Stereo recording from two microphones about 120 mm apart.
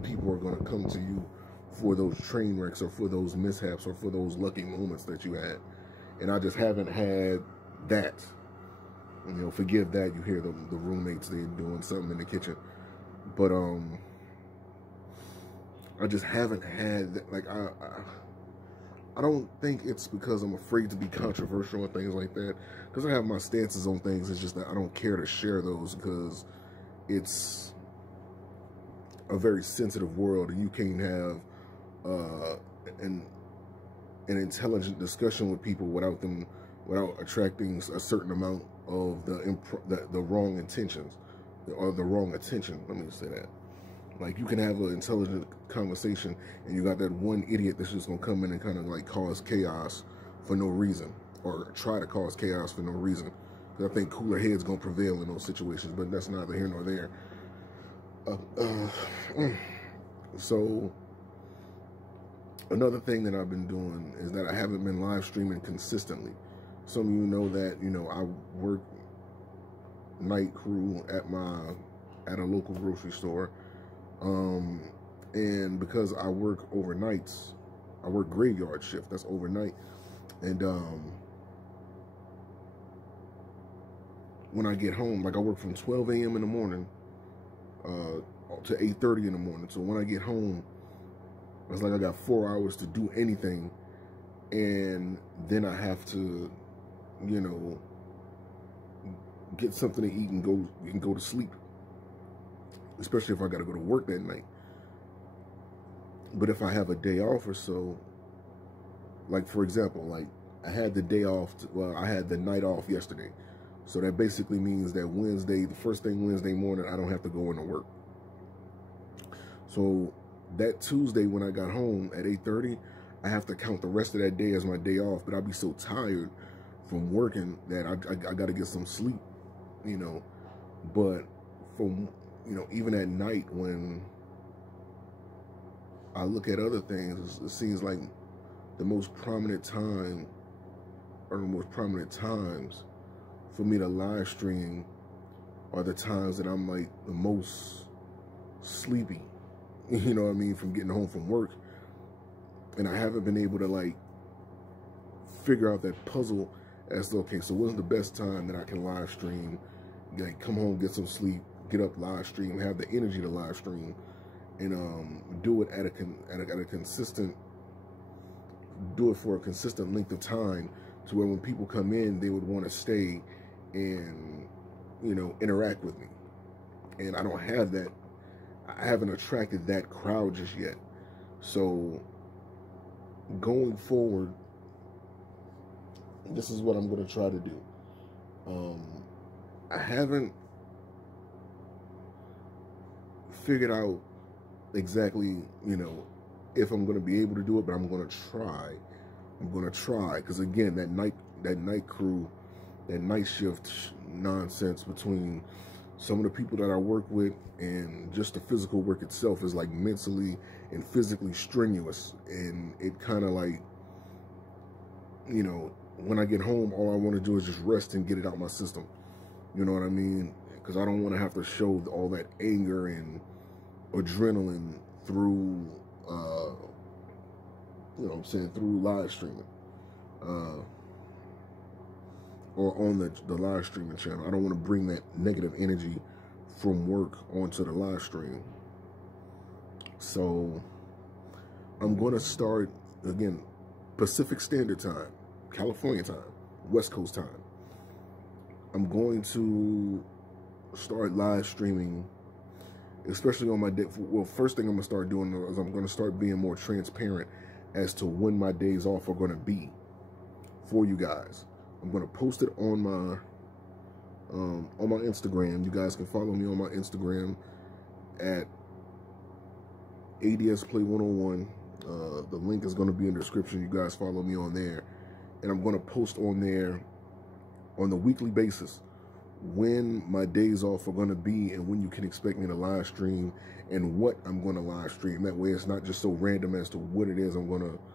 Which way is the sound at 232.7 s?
25° left (ahead or behind).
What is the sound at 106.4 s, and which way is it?
Speech, 25° left (ahead or behind).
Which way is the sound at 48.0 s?
20° left (ahead or behind).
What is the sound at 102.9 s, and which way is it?
Speech, 25° left (ahead or behind).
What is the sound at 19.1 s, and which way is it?
Speech, 30° left (ahead or behind).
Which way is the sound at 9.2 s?
25° left (ahead or behind).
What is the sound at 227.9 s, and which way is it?
Speech, 40° left (ahead or behind).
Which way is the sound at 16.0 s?
25° left (ahead or behind).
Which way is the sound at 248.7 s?
20° left (ahead or behind).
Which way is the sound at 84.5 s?
20° left (ahead or behind).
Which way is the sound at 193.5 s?
20° left (ahead or behind).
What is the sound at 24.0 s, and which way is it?
Speech, 30° left (ahead or behind).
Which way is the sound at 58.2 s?
25° left (ahead or behind).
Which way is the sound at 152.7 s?
25° left (ahead or behind).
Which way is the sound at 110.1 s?
35° left (ahead or behind).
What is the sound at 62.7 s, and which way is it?
Speech, 25° left (ahead or behind).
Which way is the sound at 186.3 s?
45° left (ahead or behind).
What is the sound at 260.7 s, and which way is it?
Speech, 25° left (ahead or behind).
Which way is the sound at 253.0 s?
25° left (ahead or behind).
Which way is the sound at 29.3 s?
25° left (ahead or behind).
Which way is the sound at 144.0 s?
20° left (ahead or behind).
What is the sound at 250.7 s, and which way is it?
Speech, 20° left (ahead or behind).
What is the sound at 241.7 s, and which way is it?
Speech, 25° left (ahead or behind).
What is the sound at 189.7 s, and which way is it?
Speech, 20° left (ahead or behind).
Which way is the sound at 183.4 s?
20° left (ahead or behind).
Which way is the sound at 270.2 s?
25° left (ahead or behind).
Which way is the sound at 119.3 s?
25° left (ahead or behind).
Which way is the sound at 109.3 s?
25° left (ahead or behind).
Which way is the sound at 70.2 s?
25° left (ahead or behind).